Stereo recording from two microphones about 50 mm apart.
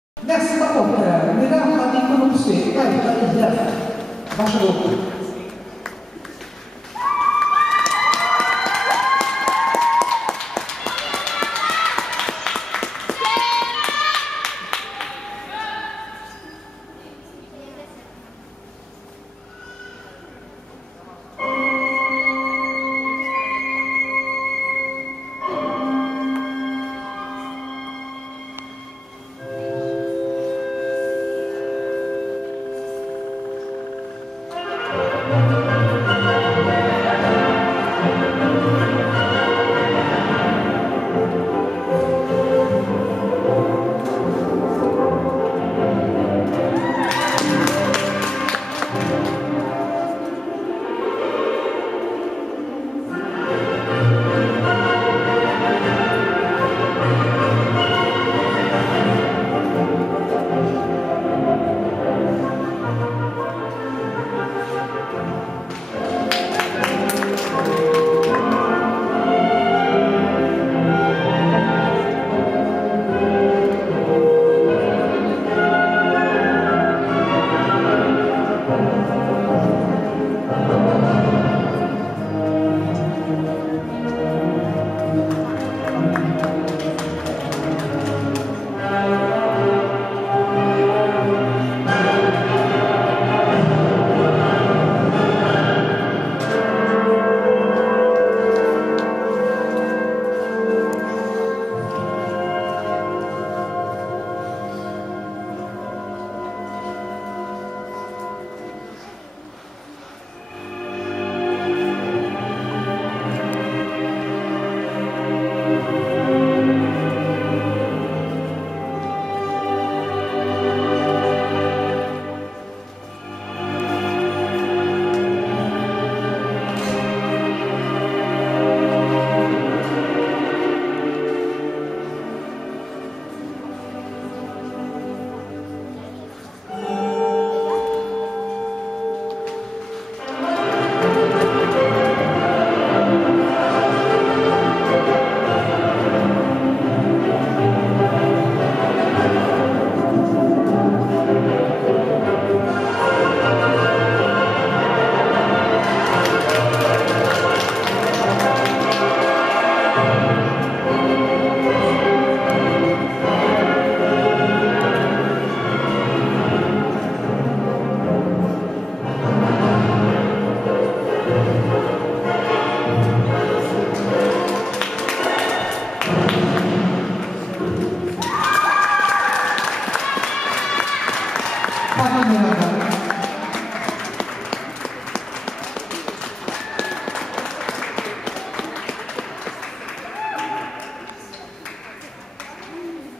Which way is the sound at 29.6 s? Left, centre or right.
Centre.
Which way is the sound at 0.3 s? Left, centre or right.
Centre.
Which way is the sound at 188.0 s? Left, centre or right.
Centre.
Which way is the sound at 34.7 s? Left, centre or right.
Centre.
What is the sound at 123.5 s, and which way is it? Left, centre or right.
Music, centre.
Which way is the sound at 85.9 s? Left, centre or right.
Centre.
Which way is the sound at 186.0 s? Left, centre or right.
Centre.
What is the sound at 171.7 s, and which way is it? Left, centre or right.
Music, centre.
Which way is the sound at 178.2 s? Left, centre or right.
Centre.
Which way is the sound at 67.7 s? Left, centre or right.
Centre.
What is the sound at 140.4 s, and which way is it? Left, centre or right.
Music, centre.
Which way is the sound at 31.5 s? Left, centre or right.
Centre.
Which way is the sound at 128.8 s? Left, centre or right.
Centre.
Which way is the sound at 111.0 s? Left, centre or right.
Centre.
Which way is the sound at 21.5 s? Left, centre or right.
Centre.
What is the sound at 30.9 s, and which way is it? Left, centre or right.
Music, centre.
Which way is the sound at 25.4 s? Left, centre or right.
Centre.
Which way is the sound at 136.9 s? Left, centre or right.
Centre.